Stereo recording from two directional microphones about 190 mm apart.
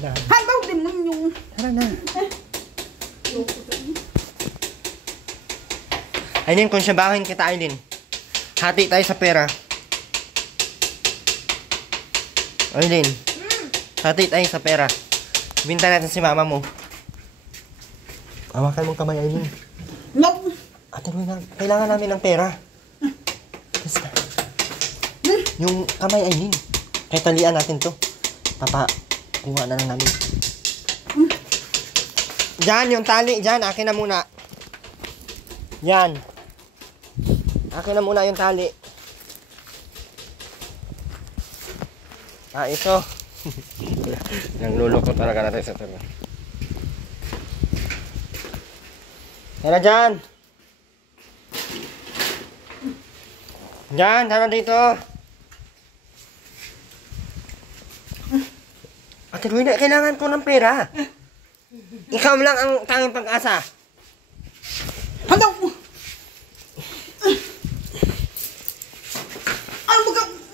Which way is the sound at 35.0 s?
40° left (ahead or behind).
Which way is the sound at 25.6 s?
40° left (ahead or behind).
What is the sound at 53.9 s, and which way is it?
Speech, 30° left (ahead or behind).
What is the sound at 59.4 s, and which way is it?
A woman's voice, 10° left (ahead or behind).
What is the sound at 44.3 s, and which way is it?
Speech, 10° left (ahead or behind).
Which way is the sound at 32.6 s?
5° left (ahead or behind).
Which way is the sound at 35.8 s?
20° right (ahead or behind).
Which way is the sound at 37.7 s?
20° right (ahead or behind).